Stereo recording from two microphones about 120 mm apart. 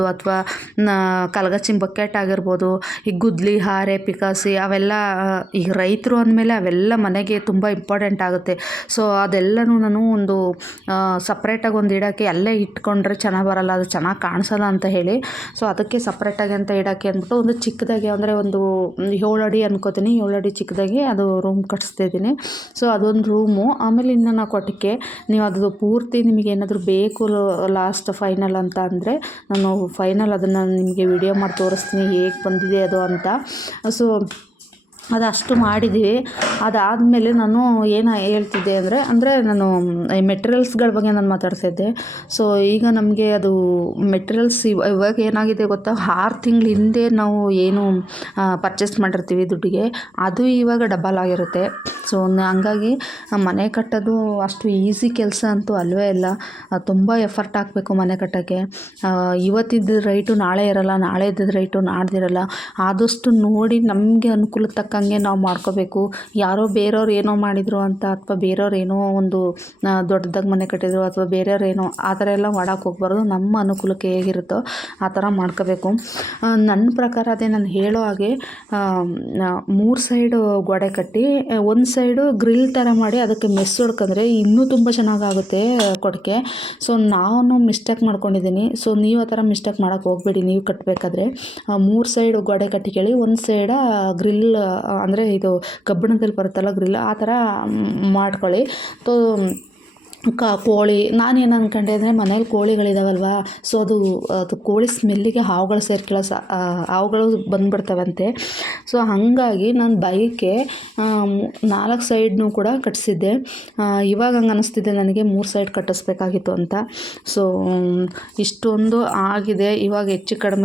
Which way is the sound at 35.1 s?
15° left (ahead or behind).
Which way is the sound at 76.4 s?
25° left (ahead or behind).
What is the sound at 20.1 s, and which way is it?
Speech, 20° left (ahead or behind).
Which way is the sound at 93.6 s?
50° left (ahead or behind).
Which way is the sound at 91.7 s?
60° left (ahead or behind).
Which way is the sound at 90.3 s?
45° left (ahead or behind).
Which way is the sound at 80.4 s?
35° left (ahead or behind).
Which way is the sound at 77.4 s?
Centre (ahead or behind).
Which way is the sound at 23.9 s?
10° left (ahead or behind).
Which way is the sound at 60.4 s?
10° left (ahead or behind).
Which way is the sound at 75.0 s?
10° right (ahead or behind).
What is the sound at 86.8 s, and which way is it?
Speech, 60° left (ahead or behind).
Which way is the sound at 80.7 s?
20° left (ahead or behind).